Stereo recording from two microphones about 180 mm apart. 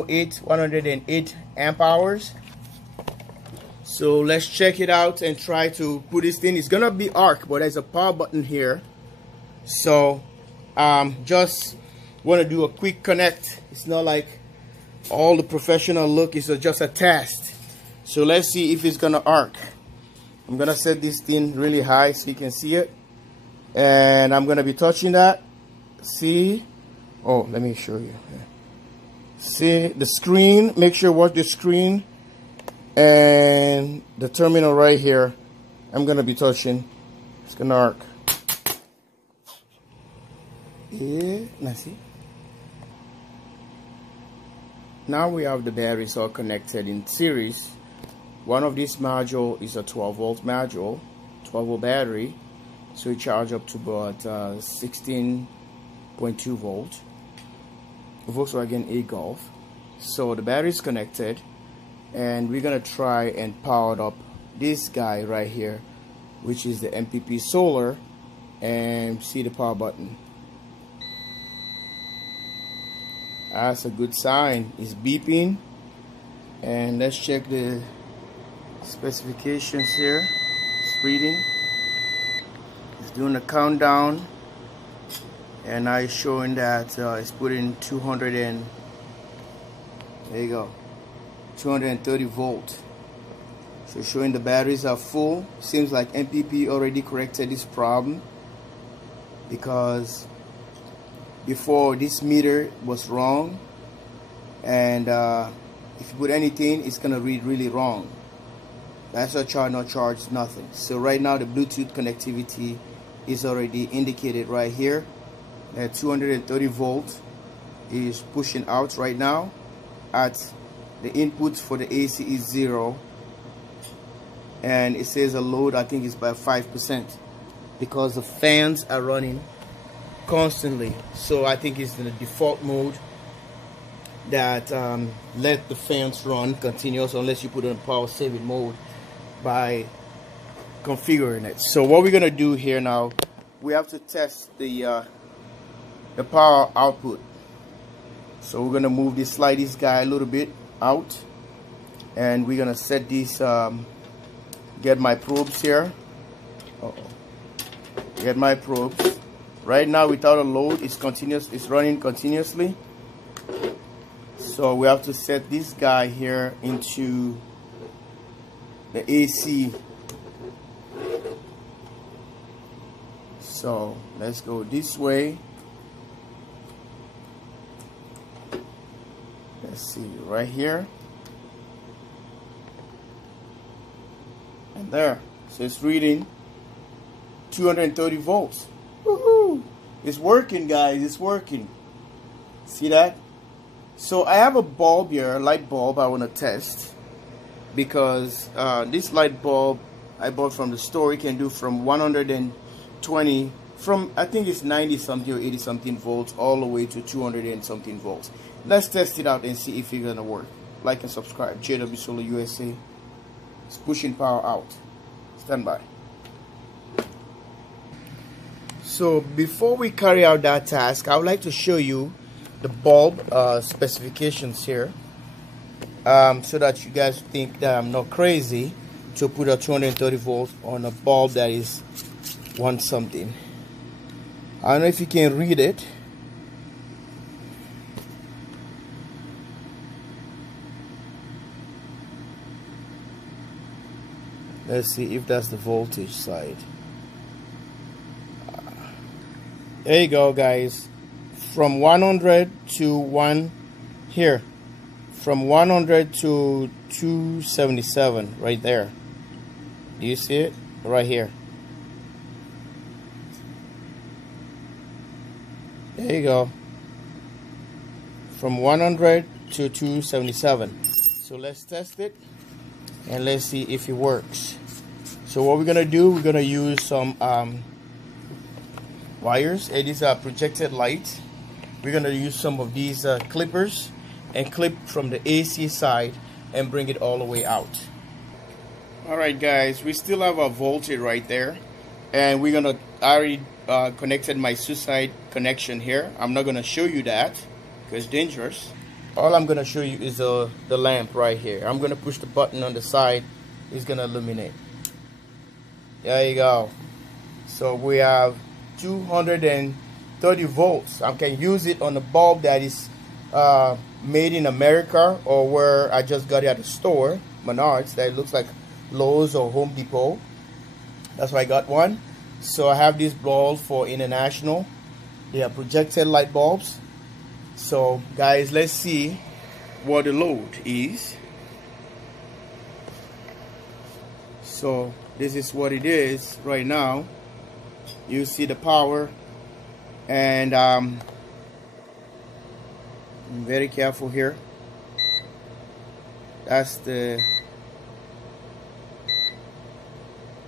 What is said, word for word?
eight one hundred eight amp hours. So let's check it out and try to put this in. It's gonna be arc, but there's a power button here. So um, just want to do a quick connect. It's not like all the professional look. It's just a test. So let's see if it's gonna arc. I'm gonna set this thing really high so you can see it, and I'm gonna be touching that. See? Oh, let me show you. See the screen. Make sure you watch the screen and the terminal right here. I'm gonna be touching. It's gonna arc. Yeah, now see. Now we have the batteries all connected in series. One of these module is a twelve volt module, twelve volt battery, so you charge up to about uh, sixteen point two volt. Volkswagen e-Golf. So the battery is connected, and we're gonna try and power up this guy right here, which is the M P P solar, and see the power button. That's a good sign. It's beeping, and let's check the specifications here. It's reading. It's doing a countdown, and now it's showing that uh, it's putting two hundred and there you go, two hundred thirty volt. So showing the batteries are full. Seems like M P P already corrected this problem, because before this meter was wrong, and uh, if you put anything, it's gonna read really wrong. That's a charge, not charge, nothing. So right now the Bluetooth connectivity is already indicated right here. At two hundred thirty volt is pushing out right now. At the input for the A C is zero, and it says a load, I think, is by five percent, because the fans are running constantly. So I think it's in the default mode that um, let the fans run continuous unless you put it in power saving mode by configuring it. So what we're gonna do here now, we have to test the uh, the power output. So we're gonna move this, slide this guy a little bit out, and we're gonna set these um, get my probes here. Uh-oh. Get my probes. Right now without a load, it's continuous, it's running continuously. So we have to set this guy here into the A C. So let's go this way. Let's see, right here and there. So it's reading two hundred thirty volts. Woohoo! It's working, guys. It's working. See that? So I have a bulb here, a light bulb I want to test, because uh, this light bulb I bought from the store. It can do from one hundred twenty, from I think it's ninety something or eighty something volts, all the way to two hundred and something volts. Let's test it out and see if it's gonna work. Like and subscribe. J W Solar U S A. It's pushing power out. Stand by. So before we carry out that task, I would like to show you the bulb uh, specifications here, um, so that you guys think that I'm not crazy to put a two hundred thirty volts on a bulb that is one something. I don't know if you can read it. Let's see if that's the voltage side. There you go, guys. From one hundred to one here, from one hundred to two seventy-seven, right there. Do you see it? Right here. There you go. From one hundred to two seventy-seven. So let's test it and let's see if it works. So what we're gonna do, we're gonna use some um, wires. It is a projected light. We're gonna use some of these uh, clippers and clip from the A C side and bring it all the way out. Alright guys, we still have our voltage right there, and we're gonna, I already uh, connected my suicide connection here. I'm not gonna show you that because it's dangerous. All I'm gonna show you is uh, the lamp right here. I'm gonna push the button on the side. It's gonna illuminate. There you go. So we have two hundred thirty volts. I can use it on a bulb that is uh, made in America, or where I just got it at the store, Menards, that looks like Lowe's or Home Depot. That's why I got one. So I have these bulbs for international. They are projected light bulbs. So guys, let's see what the load is. So this is what it is right now. You see the power, and um, I'm very careful here. That's the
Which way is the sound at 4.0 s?
10° right (ahead or behind).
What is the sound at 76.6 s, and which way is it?
Speech, 25° left (ahead or behind).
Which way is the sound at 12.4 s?
20° right (ahead or behind).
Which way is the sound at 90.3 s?
20° left (ahead or behind).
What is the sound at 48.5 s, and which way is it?
Speech, 15° left (ahead or behind).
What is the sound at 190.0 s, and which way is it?
Speech, 20° left (ahead or behind).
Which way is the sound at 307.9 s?
20° right (ahead or behind).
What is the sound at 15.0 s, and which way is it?
Speech, 5° right (ahead or behind).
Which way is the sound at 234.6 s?
Centre (ahead or behind).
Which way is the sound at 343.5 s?
15° left (ahead or behind).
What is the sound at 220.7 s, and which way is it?
Speech, 20° left (ahead or behind).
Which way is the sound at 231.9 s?
Centre (ahead or behind).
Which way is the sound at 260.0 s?
5° left (ahead or behind).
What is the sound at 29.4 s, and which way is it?
Speech, 15° right (ahead or behind).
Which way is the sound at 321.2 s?
15° right (ahead or behind).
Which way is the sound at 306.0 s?
15° right (ahead or behind).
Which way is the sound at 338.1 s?
15° left (ahead or behind).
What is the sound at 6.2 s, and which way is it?
Speech, 10° left (ahead or behind).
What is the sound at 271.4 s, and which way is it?
Speech, centre (ahead or behind).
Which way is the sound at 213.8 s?
15° left (ahead or behind).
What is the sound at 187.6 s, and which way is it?
Speech, 15° left (ahead or behind).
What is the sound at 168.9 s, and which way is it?
Speech, 15° left (ahead or behind).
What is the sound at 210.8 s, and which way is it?
Speech, 20° left (ahead or behind).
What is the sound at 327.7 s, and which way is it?
Speech, 15° right (ahead or behind).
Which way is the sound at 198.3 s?
5° left (ahead or behind).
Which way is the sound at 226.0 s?
5° left (ahead or behind).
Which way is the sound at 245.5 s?
Centre (ahead or behind).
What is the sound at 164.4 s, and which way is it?
Speech, 10° left (ahead or behind).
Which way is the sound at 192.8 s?
20° left (ahead or behind).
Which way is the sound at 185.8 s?
15° left (ahead or behind).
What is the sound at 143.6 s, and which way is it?
A man's voice, 15° left (ahead or behind).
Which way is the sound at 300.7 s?
15° right (ahead or behind).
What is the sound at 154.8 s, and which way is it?
A man's voice, 10° left (ahead or behind).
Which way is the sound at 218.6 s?
Centre (ahead or behind).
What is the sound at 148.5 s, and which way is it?
A man's voice, 15° left (ahead or behind).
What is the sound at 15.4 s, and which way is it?
Speech, 15° right (ahead or behind).